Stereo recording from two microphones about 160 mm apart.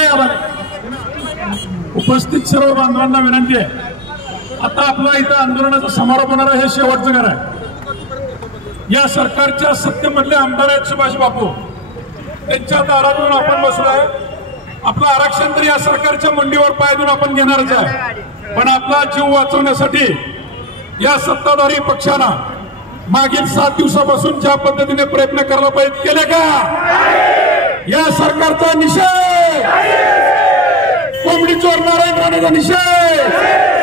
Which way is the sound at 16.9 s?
40° right (ahead or behind).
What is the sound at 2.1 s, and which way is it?
A man's voice, 40° right (ahead or behind).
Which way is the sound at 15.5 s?
45° right (ahead or behind).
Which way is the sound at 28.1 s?
40° right (ahead or behind).